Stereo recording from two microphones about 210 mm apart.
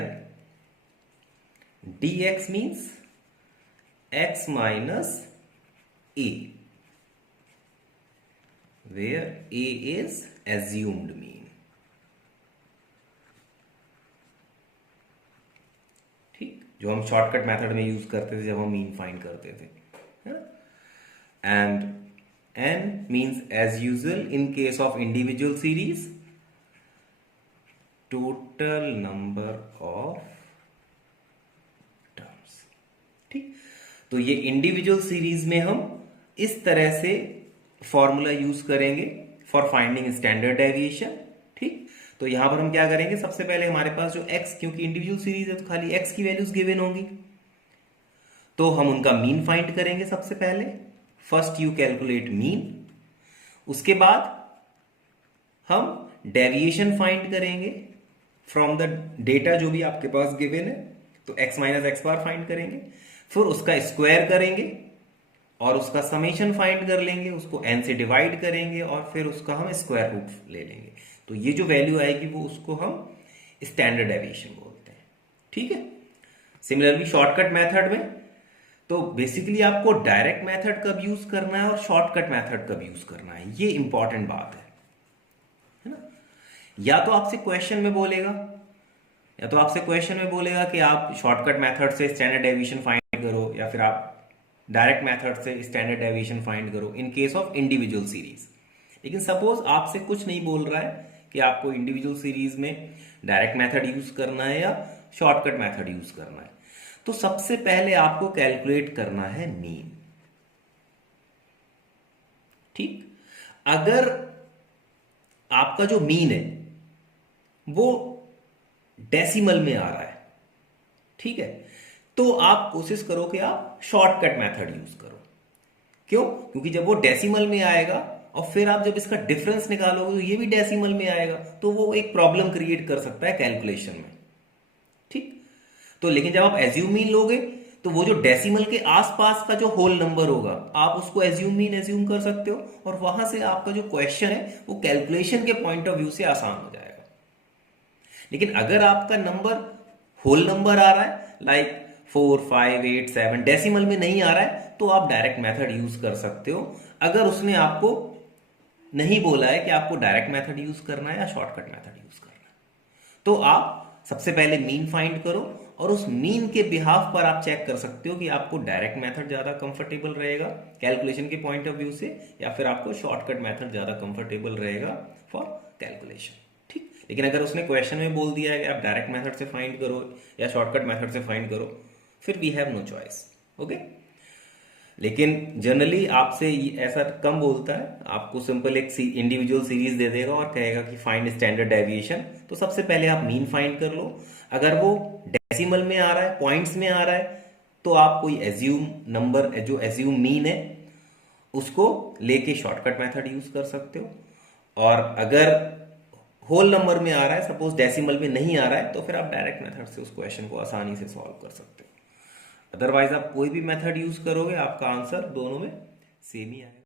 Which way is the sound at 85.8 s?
50° right (ahead or behind).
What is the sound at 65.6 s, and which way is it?
Speech, 45° right (ahead or behind).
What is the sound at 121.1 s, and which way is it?
Speech, 40° right (ahead or behind).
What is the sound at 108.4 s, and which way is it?
Speech, 45° right (ahead or behind).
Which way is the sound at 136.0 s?
45° right (ahead or behind).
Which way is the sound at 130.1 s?
40° right (ahead or behind).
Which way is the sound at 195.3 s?
40° right (ahead or behind).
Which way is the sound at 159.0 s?
40° right (ahead or behind).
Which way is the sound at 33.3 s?
40° right (ahead or behind).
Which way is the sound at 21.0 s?
45° right (ahead or behind).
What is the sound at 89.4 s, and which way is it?
Speech, 50° right (ahead or behind).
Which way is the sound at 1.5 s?
45° right (ahead or behind).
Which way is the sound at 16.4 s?
45° right (ahead or behind).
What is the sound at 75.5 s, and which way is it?
Speech, 45° right (ahead or behind).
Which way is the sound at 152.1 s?
45° right (ahead or behind).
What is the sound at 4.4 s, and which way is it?
Speech, 45° right (ahead or behind).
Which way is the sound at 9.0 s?
50° right (ahead or behind).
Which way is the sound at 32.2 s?
45° right (ahead or behind).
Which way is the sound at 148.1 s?
40° right (ahead or behind).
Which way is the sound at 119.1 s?
45° right (ahead or behind).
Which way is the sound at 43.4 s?
45° right (ahead or behind).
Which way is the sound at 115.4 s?
45° right (ahead or behind).